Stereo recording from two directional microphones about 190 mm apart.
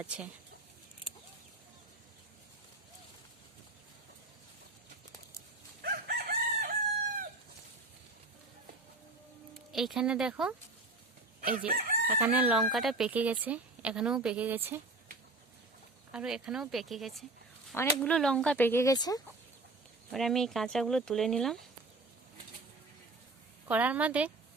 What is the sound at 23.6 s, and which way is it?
A woman's voice, 5° right (ahead or behind).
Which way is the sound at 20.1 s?
Centre (ahead or behind).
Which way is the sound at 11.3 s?
45° right (ahead or behind).